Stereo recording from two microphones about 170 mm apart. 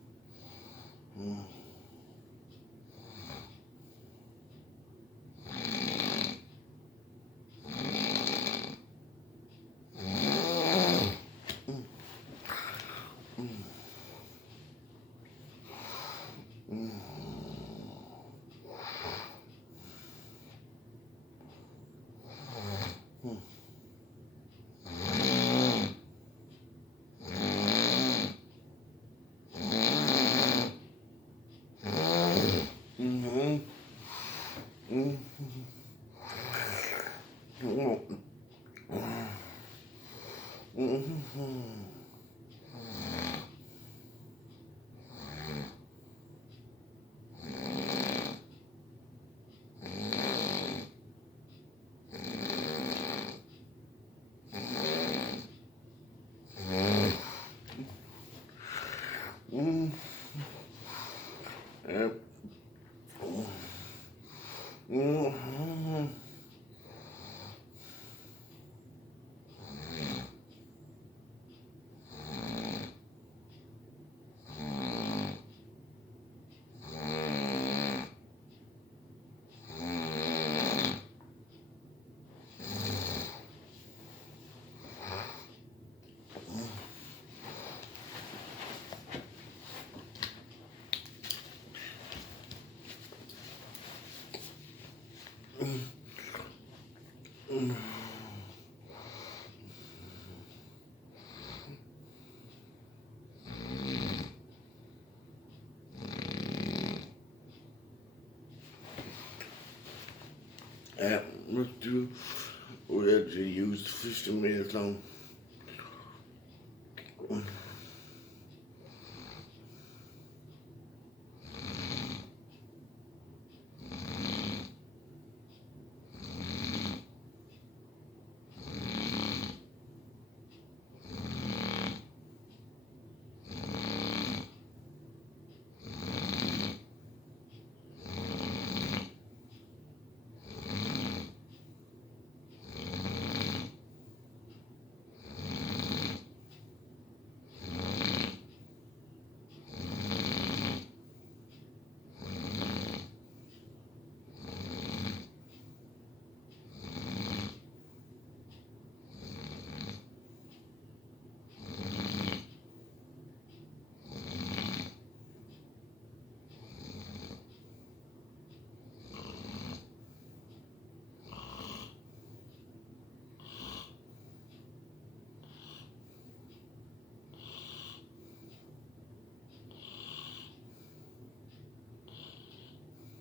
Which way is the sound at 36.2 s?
15° left (ahead or behind).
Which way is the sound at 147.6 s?
20° left (ahead or behind).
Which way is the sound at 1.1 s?
15° left (ahead or behind).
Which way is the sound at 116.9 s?
20° left (ahead or behind).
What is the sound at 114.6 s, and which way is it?
Speech, 20° left (ahead or behind).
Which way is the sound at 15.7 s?
15° left (ahead or behind).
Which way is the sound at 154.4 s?
20° left (ahead or behind).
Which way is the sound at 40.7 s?
15° left (ahead or behind).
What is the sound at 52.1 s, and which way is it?
Snoring, 15° left (ahead or behind).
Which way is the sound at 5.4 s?
15° left (ahead or behind).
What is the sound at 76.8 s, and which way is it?
Snoring, 15° left (ahead or behind).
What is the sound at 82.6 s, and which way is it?
Snoring, 15° left (ahead or behind).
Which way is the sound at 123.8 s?
20° left (ahead or behind).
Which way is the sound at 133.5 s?
20° left (ahead or behind).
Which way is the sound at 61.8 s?
20° left (ahead or behind).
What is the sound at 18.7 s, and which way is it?
Snort, 15° left (ahead or behind).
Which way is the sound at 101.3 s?
20° left (ahead or behind).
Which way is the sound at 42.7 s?
15° left (ahead or behind).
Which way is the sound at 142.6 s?
20° left (ahead or behind).